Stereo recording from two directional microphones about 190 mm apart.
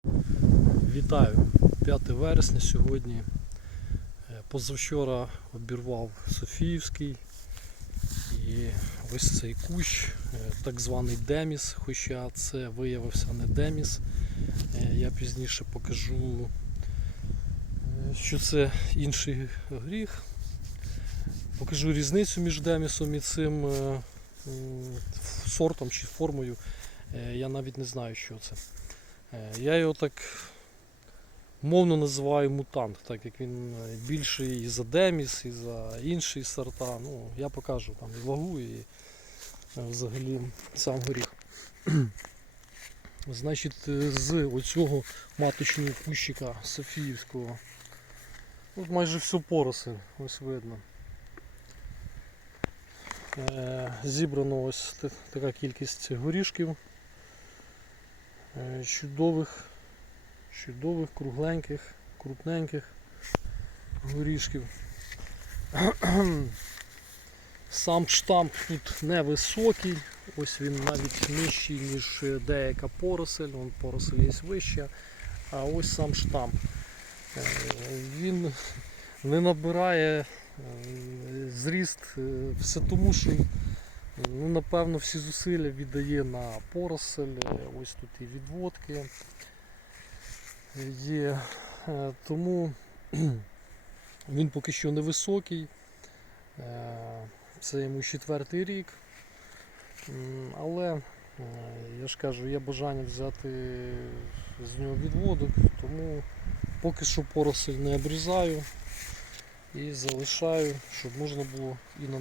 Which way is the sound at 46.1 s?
55° right (ahead or behind).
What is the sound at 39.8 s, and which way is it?
Speech, 10° right (ahead or behind).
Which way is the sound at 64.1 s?
20° right (ahead or behind).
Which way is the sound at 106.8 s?
15° right (ahead or behind).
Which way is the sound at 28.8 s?
5° left (ahead or behind).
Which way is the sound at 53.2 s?
15° right (ahead or behind).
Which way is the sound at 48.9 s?
15° right (ahead or behind).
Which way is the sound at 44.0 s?
20° right (ahead or behind).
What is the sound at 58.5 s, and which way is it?
Speech, 20° right (ahead or behind).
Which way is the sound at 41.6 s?
15° right (ahead or behind).